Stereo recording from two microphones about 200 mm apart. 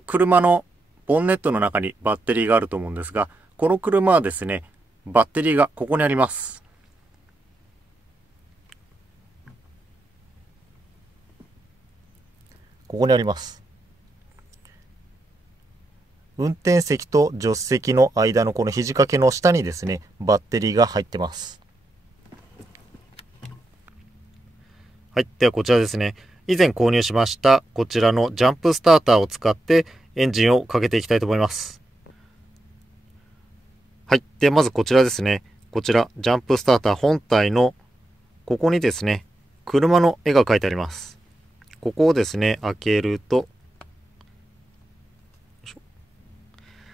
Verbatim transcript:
車のボンネットの中にバッテリーがあると思うんですが、この車はですね、バッテリーがここにあります。ここにあります。運転席と助手席の間のこの肘掛けの下にですね、バッテリーが入ってます。はい。ではこちらですね。以前購入しましたこちらのジャンプスターターを使ってエンジンをかけていきたいと思います。はい。で、まずこちらですね。こちら、ジャンプスターター本体のここにですね、車の絵が描いてあります。ここをですね、開けると、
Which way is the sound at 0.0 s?
10° right (ahead or behind).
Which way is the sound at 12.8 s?
20° right (ahead or behind).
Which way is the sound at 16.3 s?
15° right (ahead or behind).